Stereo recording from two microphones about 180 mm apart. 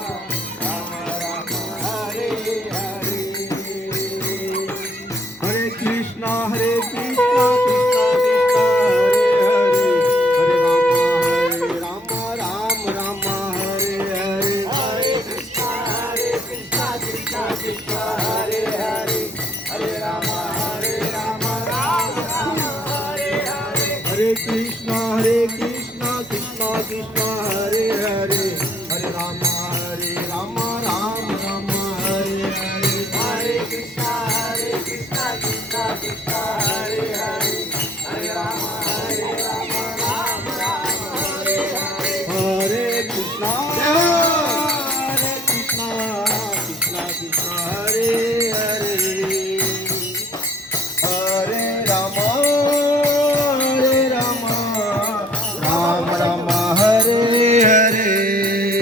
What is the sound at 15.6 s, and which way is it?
Music, 10° right (ahead or behind).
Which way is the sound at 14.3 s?
20° right (ahead or behind).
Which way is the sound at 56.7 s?
25° right (ahead or behind).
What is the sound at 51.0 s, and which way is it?
Jingle bell, 15° left (ahead or behind).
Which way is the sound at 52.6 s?
20° left (ahead or behind).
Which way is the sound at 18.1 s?
5° left (ahead or behind).